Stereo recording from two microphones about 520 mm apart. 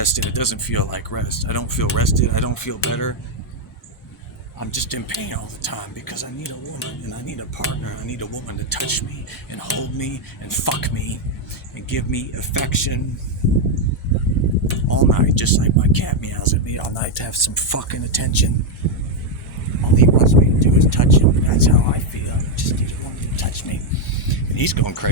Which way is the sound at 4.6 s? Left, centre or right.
Left.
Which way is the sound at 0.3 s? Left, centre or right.
Left.